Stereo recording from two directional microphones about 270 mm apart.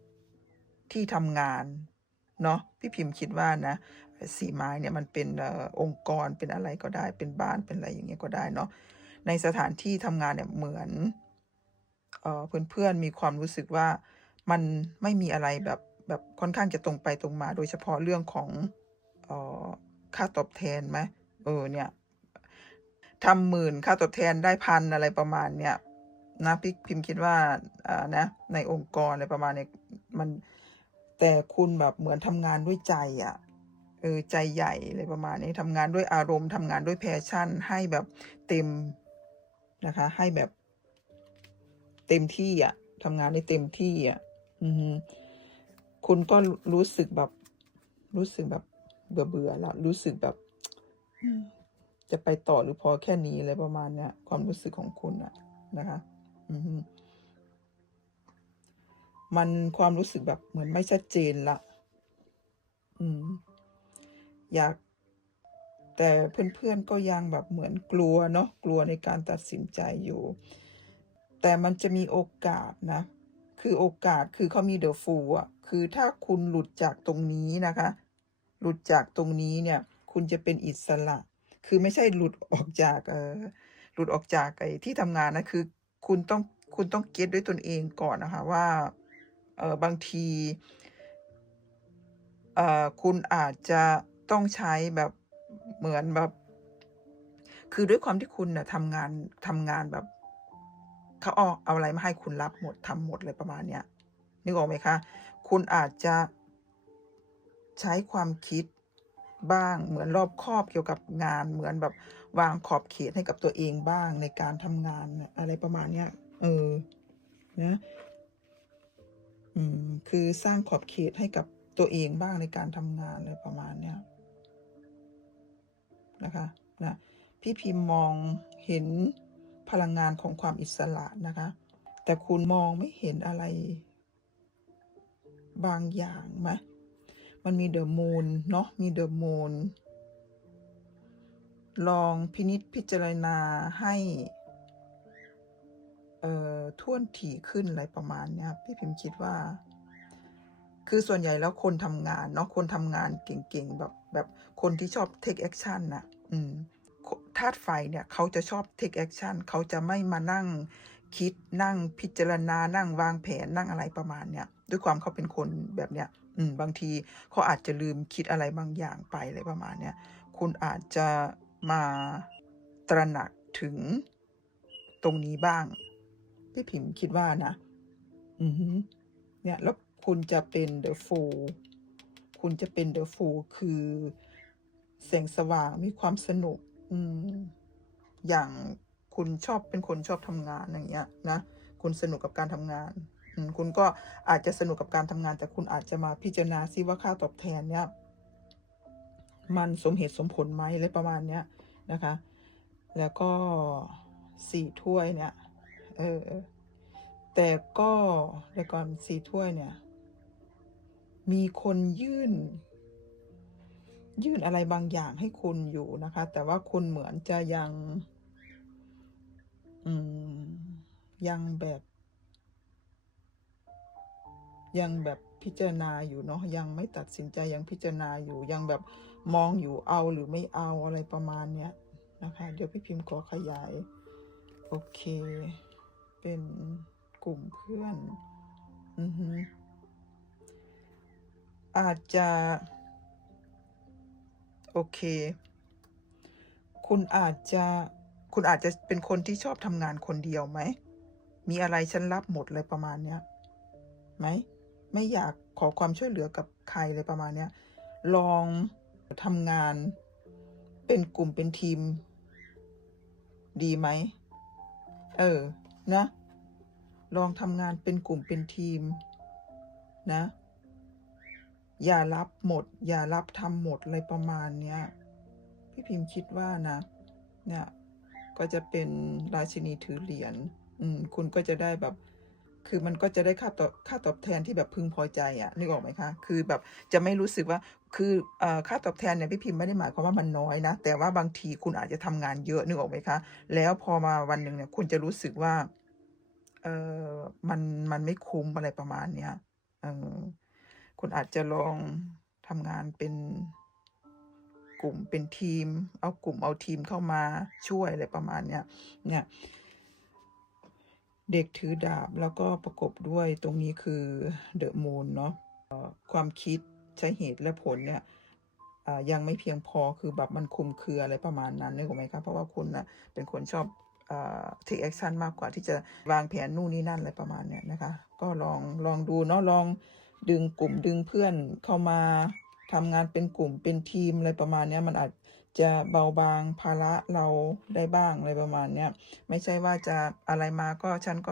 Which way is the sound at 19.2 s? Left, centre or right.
Centre.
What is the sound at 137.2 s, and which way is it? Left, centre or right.
Speech, left.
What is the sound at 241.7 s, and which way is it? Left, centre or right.
Speech, centre.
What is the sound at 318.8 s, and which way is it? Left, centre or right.
Speech, left.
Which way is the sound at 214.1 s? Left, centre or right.
Left.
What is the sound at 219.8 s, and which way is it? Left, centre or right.
Speech, centre.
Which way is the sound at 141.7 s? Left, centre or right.
Centre.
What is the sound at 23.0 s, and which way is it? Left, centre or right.
Speech, centre.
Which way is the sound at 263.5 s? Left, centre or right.
Centre.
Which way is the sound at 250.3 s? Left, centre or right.
Centre.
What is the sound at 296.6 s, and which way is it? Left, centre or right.
Speech, centre.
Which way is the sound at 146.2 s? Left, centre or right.
Centre.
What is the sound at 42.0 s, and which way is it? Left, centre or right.
Speech, left.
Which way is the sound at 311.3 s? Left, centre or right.
Left.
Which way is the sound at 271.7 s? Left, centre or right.
Centre.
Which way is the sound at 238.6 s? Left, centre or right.
Centre.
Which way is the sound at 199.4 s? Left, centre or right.
Centre.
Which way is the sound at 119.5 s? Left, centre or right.
Left.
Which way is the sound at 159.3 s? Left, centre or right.
Centre.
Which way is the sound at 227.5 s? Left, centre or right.
Centre.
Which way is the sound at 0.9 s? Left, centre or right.
Centre.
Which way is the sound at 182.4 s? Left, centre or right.
Left.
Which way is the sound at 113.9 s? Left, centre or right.
Left.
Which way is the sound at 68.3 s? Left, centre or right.
Left.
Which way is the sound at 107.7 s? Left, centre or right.
Centre.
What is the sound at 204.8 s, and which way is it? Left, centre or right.
Speech, centre.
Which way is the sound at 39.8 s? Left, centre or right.
Left.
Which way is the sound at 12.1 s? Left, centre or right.
Centre.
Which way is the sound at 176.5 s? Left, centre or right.
Centre.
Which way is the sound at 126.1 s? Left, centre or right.
Left.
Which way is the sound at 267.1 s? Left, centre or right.
Centre.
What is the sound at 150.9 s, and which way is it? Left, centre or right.
A woman's voice, centre.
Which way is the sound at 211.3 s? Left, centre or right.
Left.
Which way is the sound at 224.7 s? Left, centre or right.
Centre.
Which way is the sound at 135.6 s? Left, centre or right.
Centre.